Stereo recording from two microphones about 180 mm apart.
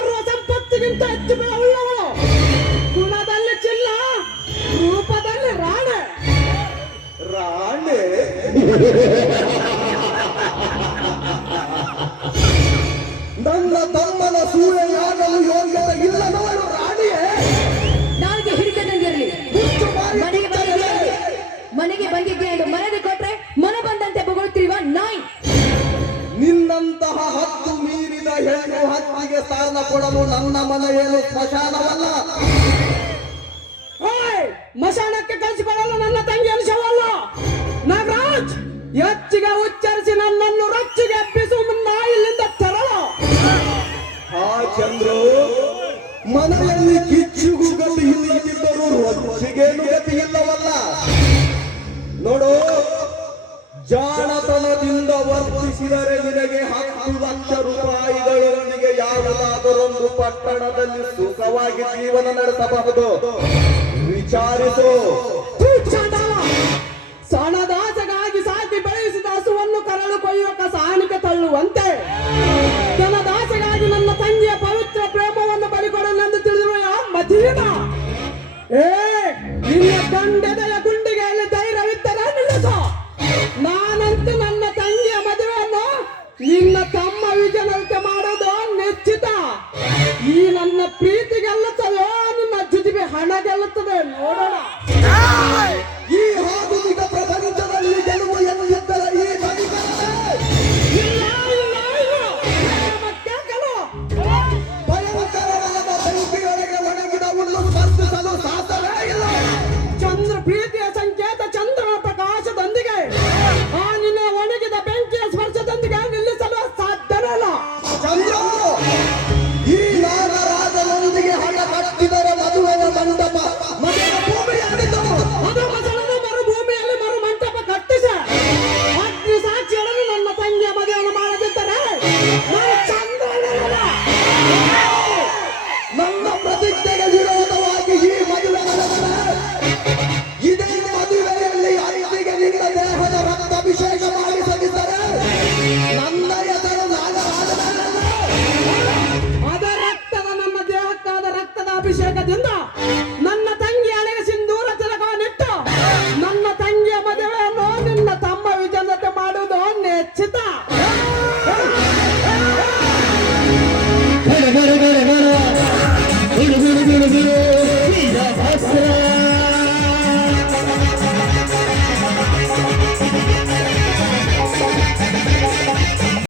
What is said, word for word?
ಸಂಪತ್ತಿಗಿಂತ ಹೆಚ್ಚು ಬೆಲೆ ಉಳ್ಳವಳು, ಗುಣದಲ್ಲಿ ಚಿಲ್ಲ, ರೂಪದಲ್ಲಿ ರಾಣೆ. ರಾಣೆ ನನ್ನ ತಮ್ಮನ ಸೂಳೆಯಾಗಲು ಯೋಗ್ಯತೆ ಇಲ್ಲದವಳು ರಾಣಿಯೇ. ನನಗೆ ಹಿಡಿತದಂದಿರಲಿ, ಮನೆಗೆ ಬಂದಿದ್ದೆ ಮನೆಗೆ ಬಂದಿದ್ದೆ ಎಂದು ಮನೆಗೆ ಕೊಟ್ರೆ ಮನ ಬಂದಂತೆ ಬೊಗಳುತ್ತಿರುವ ನಾಯಿ. ನಿನ್ನಂತಹ ಹತ್ತು ಮೀರಿದ ಹೆಣ್ಣು ಹತ್ತಿಗೆ ಸ್ಥಾನ ಕೊಡಲು ನನ್ನ ಮನೆಯೇನು ಸ್ಮಶಾನವಲ್ಲ. ಮಶಾನಕ್ಕೆ ಕಳಿಸಿಕೊಳ್ಳಲು ನನ್ನ ತಂಗಿ ಅಂಶವಲ್ಲ. ನಾಗರಾಜ್, ಹೆಚ್ಚಿಗೆ ಉಚ್ಚರಿಸಿ ನನ್ನನ್ನು ರಚ್ಚಿಗೆ ಎಬ್ಬಿಸು ಮುನ್ನ ಇಲ್ಲಿಂದ ತೆರಳು. ಆ ಚಂದ್ರು, ಮನೆಯಲ್ಲಿ ಕಿಚ್ಚುಗೂ ಗತಿ ಇಲ್ಲದಿದ್ದರೂ ರಚ್ಚಿಗೇನು ಗತಿ ಇಲ್ಲವಲ್ಲ. ನೋಡು, ಜಾಣತನದಿಂದ ವರ್ತಿಸಿದರೆ ನಿನಗೆ ಹತ್ತು ಲಕ್ಷ ರೂಪಾಯಿಗಳೊಂದಿಗೆ ಯಾವುದಾದರೊಂದು ಪಟ್ಟಣದಲ್ಲಿ ಸುಖವಾಗಿ ಜೀವನ ನಡೆಸಬಹುದು. ವಿಚಾರಿಸು. ಸಣದಾಸಗಾಗಿ ಸಾಕಿ ಬೆಳೆಸಿದ ಹಸುವನ್ನು ಕರಳು ಕೊಯ್ಯುವ ಸಾನಿಕೆ ತಳ್ಳುವಂತೆ ಧನದಾಸಗಾಗಿ ನನ್ನ ತಂಗಿಯ ಪವಿತ್ರ ಪ್ರೇಮವನ್ನು ಬಲಿಕೊಡಲೆಂದು ತಿಳಿದಿರುವ ಮತೀನ. ಏ ನಿನ್ನ ಗಂಡೆದೆಯ ಗುಂಡಿಗೆಯಲ್ಲಿ ಧೈರ್ಯವಿದ್ದರೆ ನಿಲ್ಲಿಸು. ನಾನಂತೂ ನನ್ನ ತಂಗಿಯ ಮದುವೆಯನ್ನು ನಿನ್ನ ತಮ್ಮ ವಿಜಯನಂತೆ ಮಾಡೋದು ನಿಶ್ಚಿತ. ಈ ನನ್ನ ಪ್ರೀತಿ ಗೆಲ್ಲುತ್ತದೋ ನಿನ್ನ ಜುಜುಬೆ ಹಣ ಗೆಲ್ಲುತ್ತದೆ ನೋಡೋಣ. ಈ ಆಧುನಿಕ ಪ್ರಪಂಚದಲ್ಲಿ ಗೆಲುವು ಎನ್ನುತ್ತಿದ್ದರೆ ಈ ಭಯಂಕರವಾದ ಬೆಂಕಿಯೊಳಗೆ ಒಣಗಿದ ಹುಲ್ಲು ಸ್ಪರ್ಶಿಸಲು ಸಾಧ್ಯವೇ ಇಲ್ಲ. ಚಂದ್ರ ಪ್ರೀತಿಯ ಸಂಕೇತ ಚಂದ್ರನ ಪ್ರಕಾಶದೊಂದಿಗೆ ಆ ನಿನ್ನ ಒಣಗಿದ ಬೆಂಕಿಯ ಸ್ಪರ್ಶದೊಂದಿಗೆ ನಿಲ್ಲಿಸಲು ಸಾಧ್ಯವಿಲ್ಲ. ಚಂದ್ರ, ಈ ನಾಗರಾಜನೊಂದಿಗೆ ಹಣ ಕಟ್ಟಿದರೆ ಮದುವೆಯ ಮಂಟಪ ಮದುವೆ ಭೂಮಿಯಾಗಿದ್ದು ಅದು ಮಸಳದ ಮರುಭೂಮಿಯಲ್ಲಿ ಮರು ಮಂಟಪ ಕಟ್ಟಿಸ ಅಗ್ನಿ ಸಾಕ್ಷಿಯನ್ನು ನನ್ನ ತಂಗಿಯ ಮದುವೆಯನ್ನು ಮಾಡದಿದ್ದರೆ ನಾನು ಚಂದ್ರನಲ್ಲ. ನನ್ನ ಪ್ರತಿಜ್ಞೆಗೆ ವಿರೋಧವಾಗಿ ಈ ಮದುವೆ ನಡೆದರೆ ಇದೇ ಮದುವೆಯಲ್ಲಿ ಐದಿಗೆ ನಿನ್ನ ದೇಹದ ರಕ್ತಾಭಿಷೇಕ ಮಾಡಿಸದಿದ್ದರೆ ನನ್ನ ಎದುರು ನಾಗರಾಜನಲ್ಲ. ಅದ ರಕ್ತದ ನನ್ನ ದೇಹಕ್ಕಾದ ರಕ್ತದ ಅಭಿಷೇಕದಿಂದ ನನ್ನ ತಂಗಿ ಅಳೆಗೆ ಸಿಂಧೂರ ತಿಲಕವನ್ನಿಟ್ಟು ನನ್ನ ತಂಗಿಯ ಮದುವೆಯನ್ನು ನಿನ್ನ ತಮ್ಮ ವಿಜಯತೆ ಮಾಡುವುದು ನಿಶ್ಚಿತ.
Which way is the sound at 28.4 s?
65° right (ahead or behind).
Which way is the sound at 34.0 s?
65° right (ahead or behind).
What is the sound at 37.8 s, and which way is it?
Music, 65° right (ahead or behind).